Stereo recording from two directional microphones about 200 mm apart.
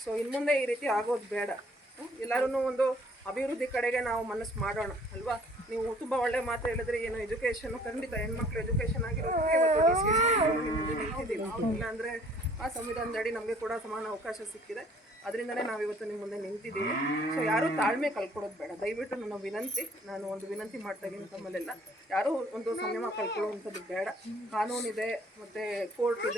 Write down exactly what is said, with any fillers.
So ಇನ್ನು ಮುಂದೆ ಈ ರೀತಿ ಆಗೋದು ಬೇಡ. ಎಲ್ಲರೂ ಒಂದು ಅಭಿವೃದ್ಧಿ ಕಡೆಗೆ ನಾವು ಮನಸ್ಸು ಮಾಡೋಣ ಅಲ್ವಾ. ನೀವು ತುಂಬ ಒಳ್ಳೆ ಮಾತು ಹೇಳಿದ್ರೆ ಏನು ಎಜುಕೇಷನ್ ಖಂಡಿತ ಹೆಣ್ಮಕ್ಳು ಎಜುಕೇಷನ್ ಆಗಿರೋದಕ್ಕೆ ನಿಲ್ತಿದ್ದೀವಿ. ಇಲ್ಲಾಂದರೆ ಆ ಸಂವಿಧಾನದಡಿ ನಮಗೆ ಕೂಡ ಸಮಾನ ಅವಕಾಶ ಸಿಕ್ಕಿದೆ, ಅದರಿಂದಲೇ ನಾವಿವತ್ತು ನಿಮ್ಮ ಮುಂದೆ ನಿಂತಿದ್ದೀವಿ. ಸೊ ಯಾರೂ ತಾಳ್ಮೆ ಕಳ್ಕೊಳ್ಳೋದು ಬೇಡ, ದಯವಿಟ್ಟು ನನ್ನ ವಿನಂತಿ, ನಾನು ಒಂದು ವಿನಂತಿ ಮಾಡ್ತಾ ಇದ್ದೀನಿ ತಮ್ಮಲ್ಲೆಲ್ಲ, ಯಾರೂ ಒಂದು ಸಂಯಮ ಕಳ್ಕೊಳ್ಳುವಂಥದ್ದು ಬೇಡ. ಕಾನೂನಿದೆ ಮತ್ತು ಕೋರ್ಟ್ ಇದೆ.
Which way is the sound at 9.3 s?
40° right (ahead or behind).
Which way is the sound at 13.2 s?
Centre (ahead or behind).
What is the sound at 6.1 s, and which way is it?
A man's voice, 5° left (ahead or behind).